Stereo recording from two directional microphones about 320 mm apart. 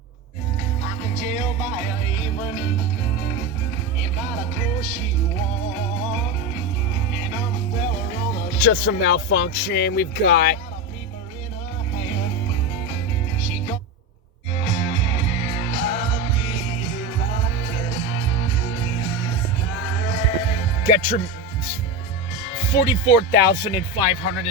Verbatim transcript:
I can tell by her apron and by the clothes she wore. An umbrella on her. Just a malfunction. We've got. Got your forty-four thousand five hundred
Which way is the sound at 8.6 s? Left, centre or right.
Left.